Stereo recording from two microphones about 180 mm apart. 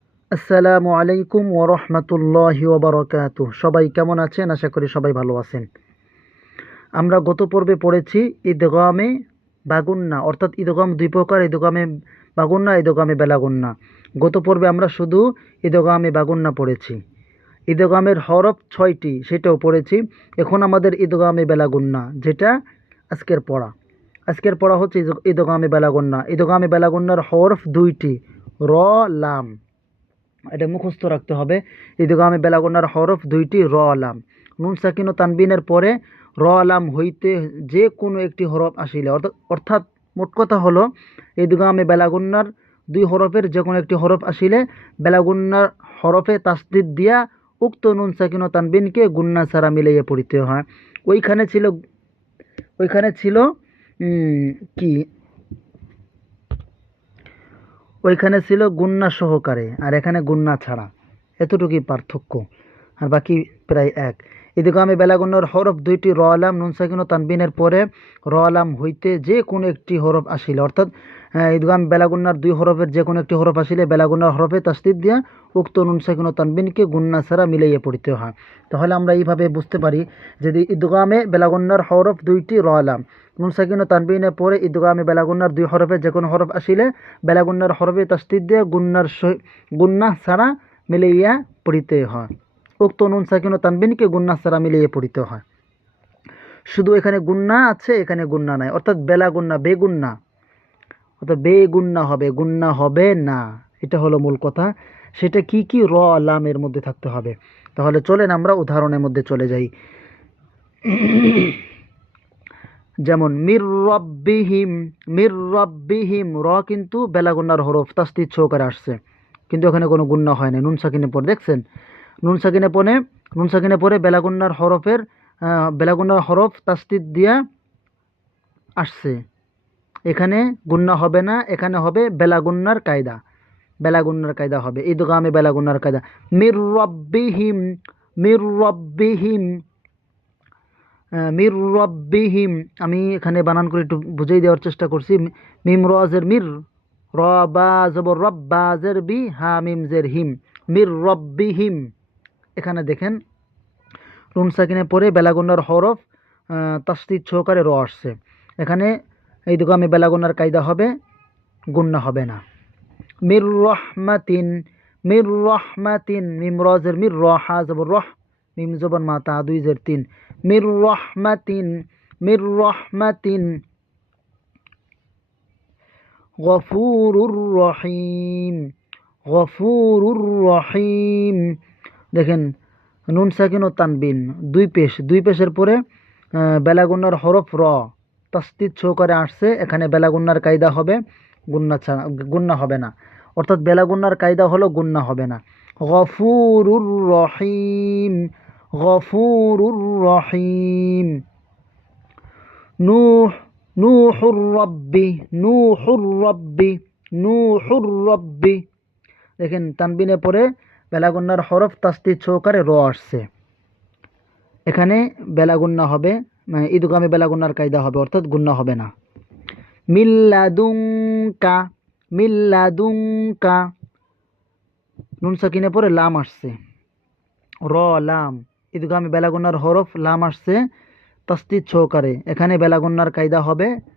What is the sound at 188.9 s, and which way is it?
Speech, 10° left (ahead or behind).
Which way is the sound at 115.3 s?
10° left (ahead or behind).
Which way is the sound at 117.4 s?
10° left (ahead or behind).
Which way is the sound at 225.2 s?
40° left (ahead or behind).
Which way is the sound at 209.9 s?
10° left (ahead or behind).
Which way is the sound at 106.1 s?
20° left (ahead or behind).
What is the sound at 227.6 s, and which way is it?
A man's voice, 45° left (ahead or behind).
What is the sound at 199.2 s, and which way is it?
Mantra, 35° left (ahead or behind).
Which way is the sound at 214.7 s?
10° left (ahead or behind).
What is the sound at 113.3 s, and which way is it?
Speech, centre (ahead or behind).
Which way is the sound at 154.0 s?
15° left (ahead or behind).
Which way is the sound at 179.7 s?
10° left (ahead or behind).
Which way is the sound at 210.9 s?
5° left (ahead or behind).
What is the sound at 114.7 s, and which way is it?
Speech, centre (ahead or behind).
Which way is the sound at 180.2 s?
30° left (ahead or behind).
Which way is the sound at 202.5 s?
10° left (ahead or behind).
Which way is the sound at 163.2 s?
5° left (ahead or behind).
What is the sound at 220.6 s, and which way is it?
Speech, 40° left (ahead or behind).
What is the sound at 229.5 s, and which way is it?
A man's voice, 45° left (ahead or behind).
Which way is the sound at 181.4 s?
5° left (ahead or behind).